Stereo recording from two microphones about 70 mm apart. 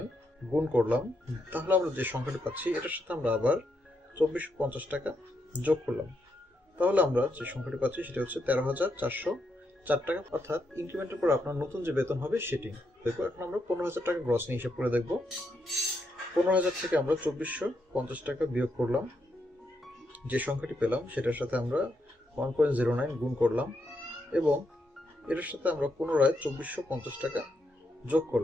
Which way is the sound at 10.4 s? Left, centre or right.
Right.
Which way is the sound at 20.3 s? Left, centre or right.
Right.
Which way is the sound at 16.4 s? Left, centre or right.
Right.